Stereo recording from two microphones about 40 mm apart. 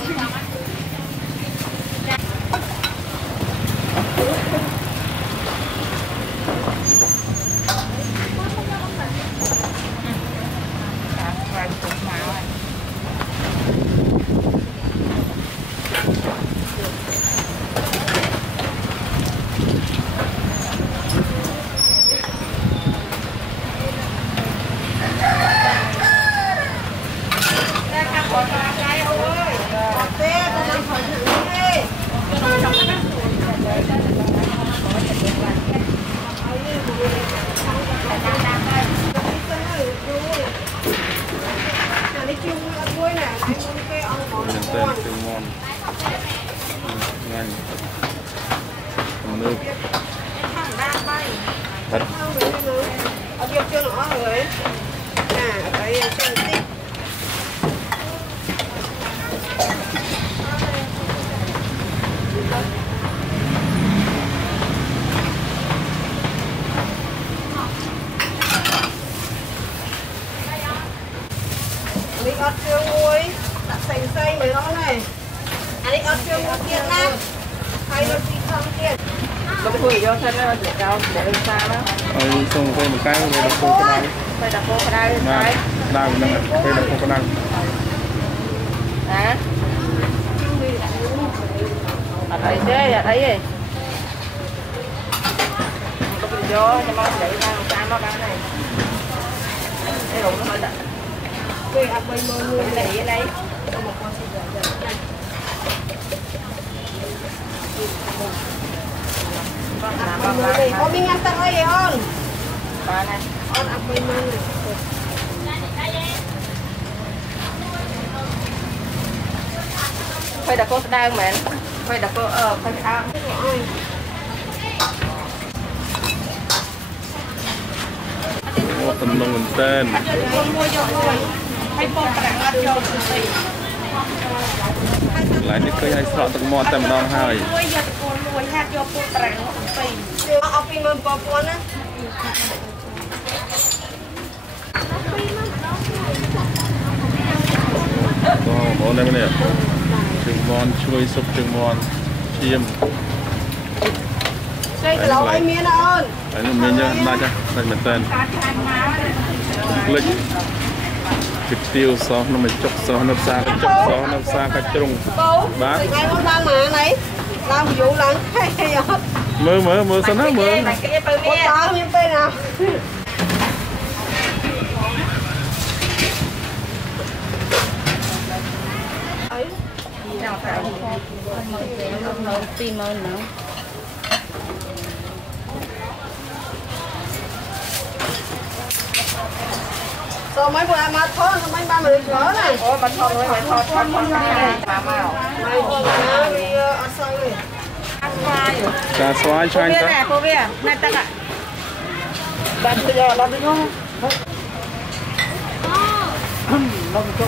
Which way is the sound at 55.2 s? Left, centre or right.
Centre.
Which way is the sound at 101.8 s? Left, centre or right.
Centre.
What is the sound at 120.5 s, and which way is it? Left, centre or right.
Speech, centre.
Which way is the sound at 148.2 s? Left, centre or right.
Centre.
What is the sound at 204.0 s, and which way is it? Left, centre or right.
Speech, left.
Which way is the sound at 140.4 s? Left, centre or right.
Centre.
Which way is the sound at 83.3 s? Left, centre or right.
Centre.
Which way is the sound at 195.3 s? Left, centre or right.
Centre.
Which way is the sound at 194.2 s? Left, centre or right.
Centre.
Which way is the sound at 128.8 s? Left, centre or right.
Centre.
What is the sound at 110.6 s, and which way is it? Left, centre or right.
A child's voice, centre.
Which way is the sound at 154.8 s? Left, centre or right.
Centre.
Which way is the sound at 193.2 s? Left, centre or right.
Centre.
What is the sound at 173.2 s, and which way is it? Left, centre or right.
Music, centre.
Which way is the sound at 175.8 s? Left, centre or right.
Centre.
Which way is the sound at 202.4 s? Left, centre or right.
Left.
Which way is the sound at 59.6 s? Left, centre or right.
Centre.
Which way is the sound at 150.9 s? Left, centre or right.
Centre.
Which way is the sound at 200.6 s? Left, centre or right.
Right.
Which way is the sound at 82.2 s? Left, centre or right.
Centre.